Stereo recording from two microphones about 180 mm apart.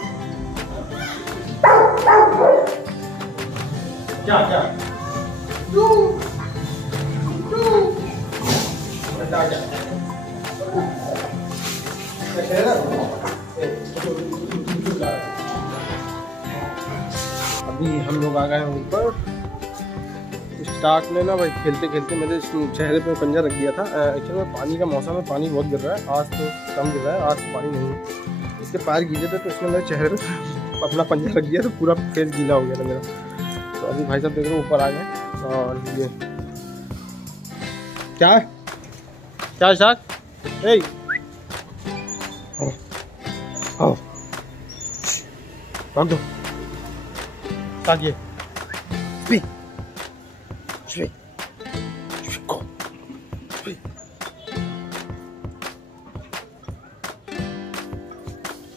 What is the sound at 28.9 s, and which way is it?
Speech, centre (ahead or behind).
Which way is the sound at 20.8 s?
Centre (ahead or behind).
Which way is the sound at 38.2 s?
50° left (ahead or behind).